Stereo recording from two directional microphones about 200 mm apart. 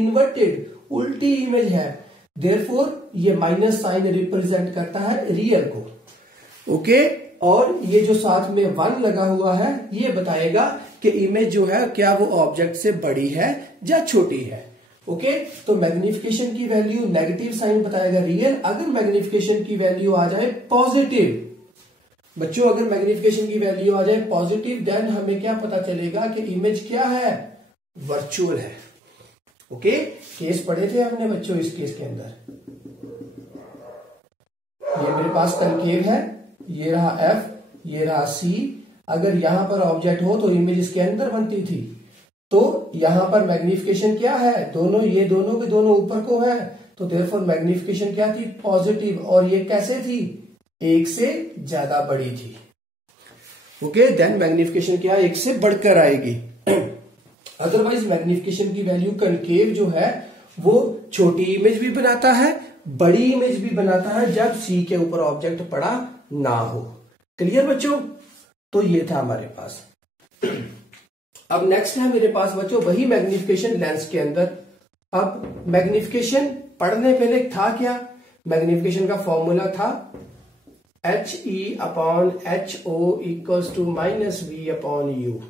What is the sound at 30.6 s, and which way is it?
Speech, 25° right (ahead or behind).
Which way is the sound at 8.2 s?
25° right (ahead or behind).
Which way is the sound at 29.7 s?
45° right (ahead or behind).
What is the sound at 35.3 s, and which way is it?
Speech, 25° right (ahead or behind).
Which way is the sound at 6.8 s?
45° right (ahead or behind).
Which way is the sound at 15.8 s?
25° right (ahead or behind).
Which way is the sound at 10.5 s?
45° right (ahead or behind).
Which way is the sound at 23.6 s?
30° right (ahead or behind).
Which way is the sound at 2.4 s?
25° right (ahead or behind).